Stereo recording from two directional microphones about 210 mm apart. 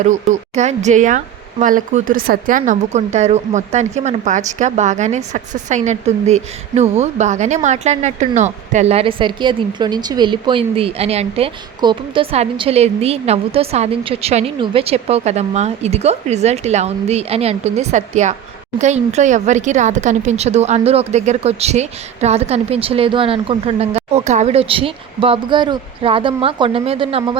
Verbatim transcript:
జయ వాళ్ళ కూతురు సత్య నవ్వుకుంటారు. మొత్తానికి మన పాచిక బాగానే సక్సెస్ అయినట్టుంది, నువ్వు బాగానే మాట్లాడినట్టున్నావు, తెల్లారేసరికి అది ఇంట్లో నుంచి వెళ్ళిపోయింది అని అంటే కోపంతో సాధించలేంది నవ్వుతో సాధించవచ్చు అని నువ్వే చెప్పావు కదమ్మా, ఇదిగో రిజల్ట్ ఇలా ఉంది అని అంటుంది సత్య. ఇంకా ఇంట్లో ఎవ్వరికి రాధ కనిపించదు. అందరూ ఒక దగ్గరకు వచ్చి రాధ కనిపించలేదు అని అనుకుంటుండగా ఒక ఆవిడ వచ్చి, బాబు గారు రాధమ్మ కొండ మీద ఉన్న అమ్మవారి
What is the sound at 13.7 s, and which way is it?
Speech, 30° right (ahead or behind).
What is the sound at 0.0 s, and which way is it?
Speech, 35° right (ahead or behind).